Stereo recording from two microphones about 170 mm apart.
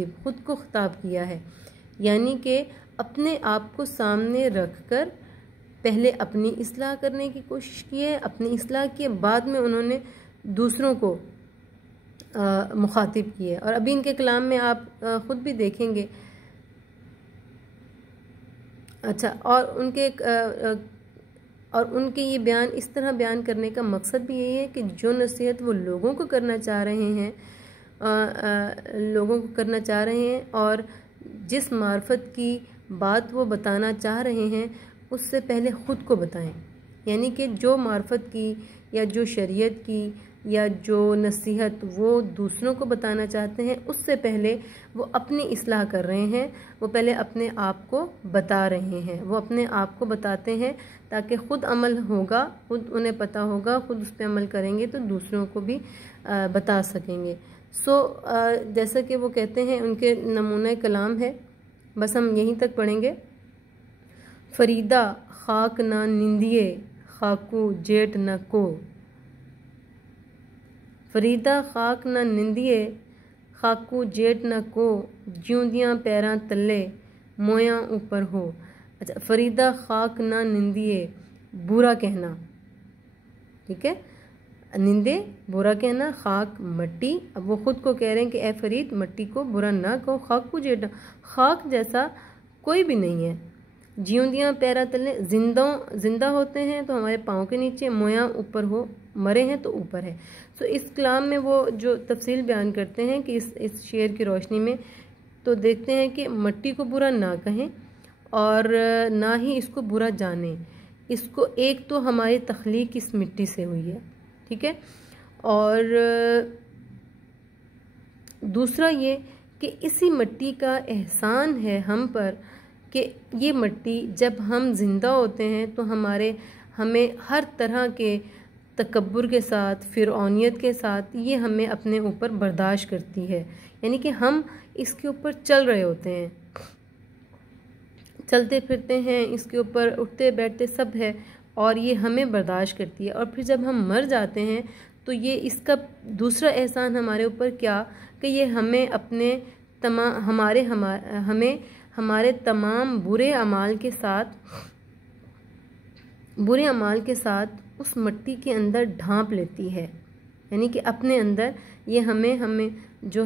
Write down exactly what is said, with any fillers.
खुद को खिताब किया है, यानी कि अपने आप को सामने रखकर पहले अपनी इस्लाह करने की कोशिश की है, अपनी इस्लाह के बाद में उन्होंने दूसरों को मुखातिब किया। और अभी इनके कलाम में आप ख़ुद भी देखेंगे। अच्छा, और उनके आ, और उनके ये बयान इस तरह बयान करने का मकसद भी यही है कि जो नसीहत वो लोगों को करना चाह रहे हैं आ, आ, लोगों को करना चाह रहे हैं और जिस मार्फत की बात वो बताना चाह रहे हैं उससे पहले ख़ुद को बताएं। यानी कि जो मार्फत की या जो शरीयत की या जो नसीहत वो दूसरों को बताना चाहते हैं उससे पहले वो अपनी इस्लाह कर रहे हैं, वो पहले अपने आप को बता रहे हैं, वो अपने आप को बताते हैं ताकि ख़ुद अमल होगा, ख़ुद उन्हें पता होगा, ख़ुद उस पर अमल करेंगे तो दूसरों को भी आ, बता सकेंगे। सो आ, जैसा कि वो कहते हैं, उनके नमूना कलाम है, बस हम यहीं तक पढ़ेंगे। फरीदा खाक ना निंदिए खाकू जेठ न को, फरीदा खाक न निंदिए खाकू जेठ न को, जिउंदियां पैरां तले मोयां ऊपर हो। अच्छा, फरीदा खाक न निंदिए, बुरा कहना, ठीक है, निंदे बुरा कहना, खाक मट्टी। अब वो ख़ुद को कह रहे हैं कि ए फरीद मट्टी को बुरा ना कहो, खाकू जेठ, खाक जैसा कोई भी नहीं है। जिउंदियां पैरा तले, जिंदा जिंदा होते हैं तो हमारे पाँव के नीचे, मोया ऊपर हो, मरे हैं तो ऊपर है। तो इस कलाम में वो जो तफसील बयान करते हैं कि इस इस शेर की रोशनी में तो देखते हैं कि मट्टी को बुरा ना कहें और ना ही इसको बुरा जाने। इसको एक तो हमारी तख्लीक इस मिट्टी से हुई है, ठीक है, और दूसरा ये कि इसी मिट्टी का एहसान है हम पर कि ये मिट्टी जब हम ज़िंदा होते हैं तो हमारे हमें हर तरह के तकब्बुर के साथ, फ़िरौनियत के साथ ये हमें अपने ऊपर बर्दाश्त करती है, यानी कि हम इसके ऊपर चल रहे होते हैं, चलते फिरते हैं, इसके ऊपर उठते बैठते सब है और ये हमें बर्दाश्त करती है। और फिर जब हम मर जाते हैं तो ये इसका दूसरा एहसान हमारे ऊपर क्या कि ये हमें अपने तमाम हमारे हमारे हमें हमारे तमाम बुरे अमाल के साथ बुरे अमाल के साथ उस मिट्टी के अंदर ढांप लेती है, यानी कि अपने अंदर ये हमें हमें जो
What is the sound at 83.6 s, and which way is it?
A woman's voice, 15° right (ahead or behind).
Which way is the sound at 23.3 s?
15° right (ahead or behind).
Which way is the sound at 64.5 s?
15° right (ahead or behind).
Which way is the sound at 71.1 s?
10° right (ahead or behind).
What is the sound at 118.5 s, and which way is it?
A woman's voice, 5° right (ahead or behind).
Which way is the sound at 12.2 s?
15° right (ahead or behind).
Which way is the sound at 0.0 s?
15° right (ahead or behind).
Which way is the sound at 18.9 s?
15° right (ahead or behind).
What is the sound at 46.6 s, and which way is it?
A woman's voice, 10° right (ahead or behind).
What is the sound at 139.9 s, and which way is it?
A woman's voice, 10° right (ahead or behind).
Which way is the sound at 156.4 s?
10° right (ahead or behind).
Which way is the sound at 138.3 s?
10° right (ahead or behind).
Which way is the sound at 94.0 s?
10° right (ahead or behind).